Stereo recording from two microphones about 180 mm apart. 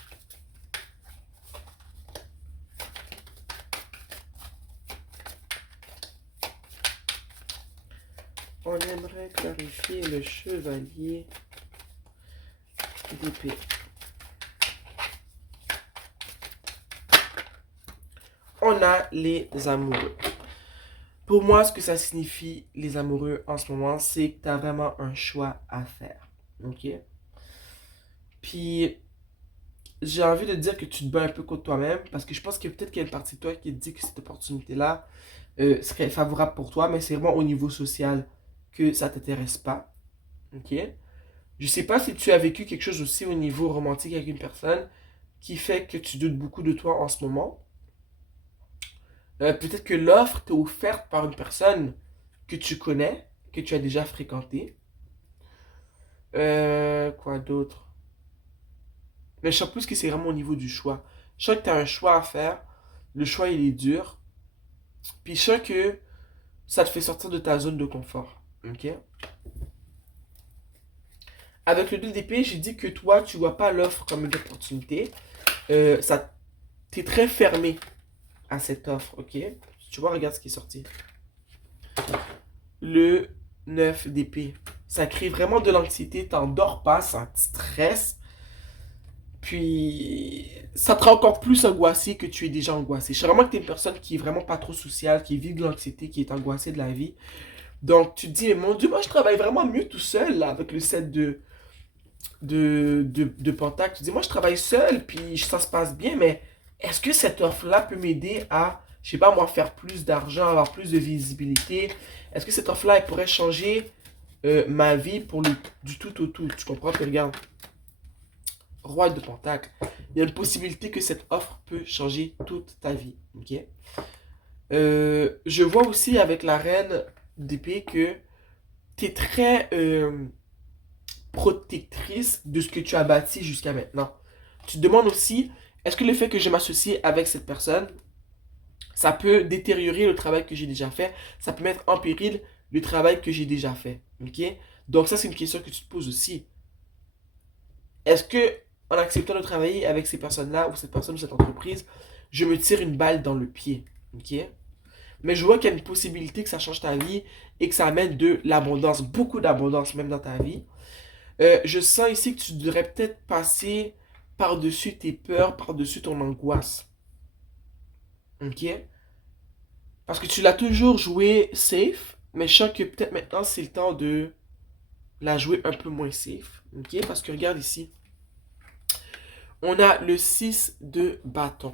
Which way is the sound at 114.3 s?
50° right (ahead or behind).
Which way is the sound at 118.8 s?
40° right (ahead or behind).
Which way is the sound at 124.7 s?
40° right (ahead or behind).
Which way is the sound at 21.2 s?
45° right (ahead or behind).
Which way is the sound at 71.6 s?
40° right (ahead or behind).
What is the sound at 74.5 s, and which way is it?
Speech, 45° right (ahead or behind).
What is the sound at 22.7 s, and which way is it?
Speech, 45° right (ahead or behind).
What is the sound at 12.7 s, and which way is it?
Shuffling cards, 20° right (ahead or behind).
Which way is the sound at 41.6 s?
45° right (ahead or behind).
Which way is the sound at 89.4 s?
40° right (ahead or behind).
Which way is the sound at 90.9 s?
40° right (ahead or behind).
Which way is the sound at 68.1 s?
45° right (ahead or behind).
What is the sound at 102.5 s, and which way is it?
Speech, 45° right (ahead or behind).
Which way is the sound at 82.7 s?
35° right (ahead or behind).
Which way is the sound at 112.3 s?
45° right (ahead or behind).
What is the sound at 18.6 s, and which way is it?
Speech, 45° right (ahead or behind).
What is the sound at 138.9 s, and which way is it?
Speech, 35° right (ahead or behind).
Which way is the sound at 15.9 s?
20° right (ahead or behind).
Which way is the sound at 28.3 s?
40° right (ahead or behind).